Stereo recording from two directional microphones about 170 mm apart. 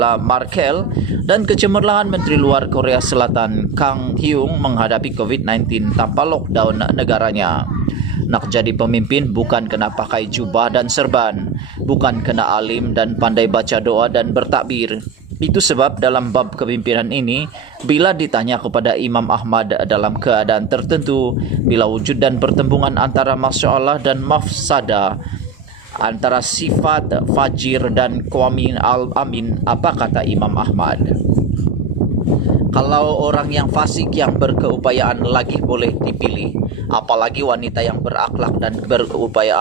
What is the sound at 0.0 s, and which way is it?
Speech, 30° right (ahead or behind).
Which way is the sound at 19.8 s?
30° right (ahead or behind).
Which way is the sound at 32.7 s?
30° right (ahead or behind).